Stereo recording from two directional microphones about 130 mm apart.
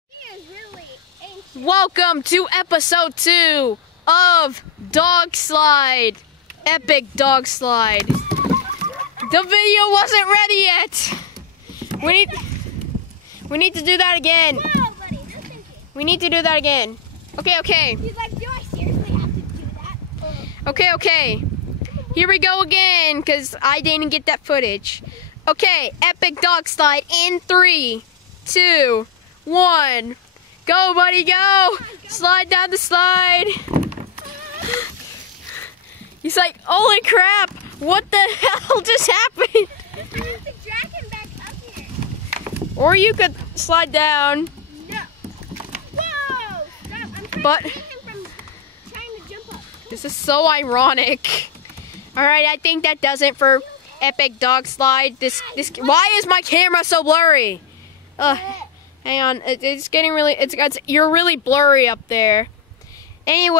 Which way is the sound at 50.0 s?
25° left (ahead or behind).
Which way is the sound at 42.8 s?
20° left (ahead or behind).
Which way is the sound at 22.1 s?
30° left (ahead or behind).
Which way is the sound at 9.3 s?
35° left (ahead or behind).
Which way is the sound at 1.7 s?
25° left (ahead or behind).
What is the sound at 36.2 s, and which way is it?
A woman's voice, 15° left (ahead or behind).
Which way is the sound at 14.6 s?
90° right.